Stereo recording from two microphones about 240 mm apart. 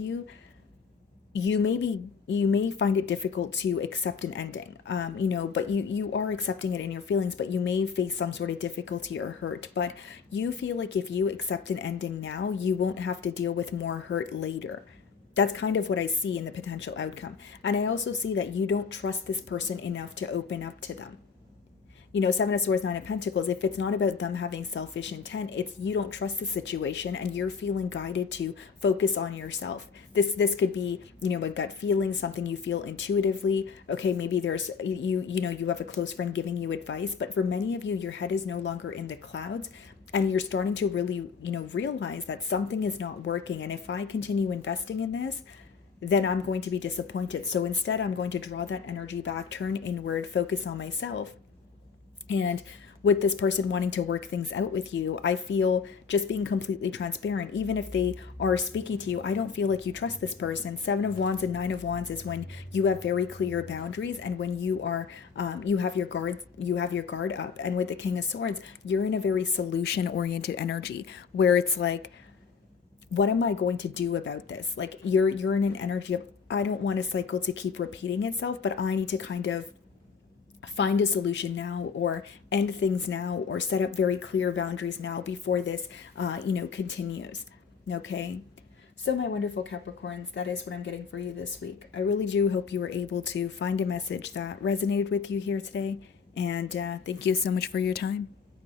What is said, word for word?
you, you may be, you may find it difficult to accept an ending, um, you know, but you, you are accepting it in your feelings, but you may face some sort of difficulty or hurt, but you feel like if you accept an ending now, you won't have to deal with more hurt later. That's kind of what I see in the potential outcome. And I also see that you don't trust this person enough to open up to them. You know, Seven of Swords, Nine of Pentacles, if it's not about them having selfish intent, it's you don't trust the situation and you're feeling guided to focus on yourself. This this could be, you know, a gut feeling, something you feel intuitively. Okay, maybe there's, you, you know, you have a close friend giving you advice, but for many of you, your head is no longer in the clouds and you're starting to really, you know, realize that something is not working. And if I continue investing in this, then I'm going to be disappointed. So instead, I'm going to draw that energy back, turn inward, focus on myself. And with this person wanting to work things out with you, I feel just being completely transparent, even if they are speaking to you, I don't feel like you trust this person. Seven of Wands and Nine of Wands is when you have very clear boundaries and when you are, um, you have your guard, you have your guard up. And with the King of Swords, you're in a very solution-oriented energy where it's like, what am I going to do about this? Like you're, you're in an energy of, I don't want a cycle to keep repeating itself, but I need to kind of find a solution now or end things now or set up very clear boundaries now before this, uh, you know, continues. Okay. So my wonderful Capricorns, that is what I'm getting for you this week. I really do hope you were able to find a message that resonated with you here today. And uh, thank you so much for your time.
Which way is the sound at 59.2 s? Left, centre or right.
Left.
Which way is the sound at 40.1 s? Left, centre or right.
Left.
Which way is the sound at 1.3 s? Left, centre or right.
Left.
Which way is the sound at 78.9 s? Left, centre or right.
Left.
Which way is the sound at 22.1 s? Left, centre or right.
Left.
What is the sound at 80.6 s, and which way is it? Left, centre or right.
Speech, left.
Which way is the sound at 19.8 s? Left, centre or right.
Left.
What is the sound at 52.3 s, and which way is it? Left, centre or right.
A woman's voice, left.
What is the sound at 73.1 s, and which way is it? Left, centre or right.
Speech, left.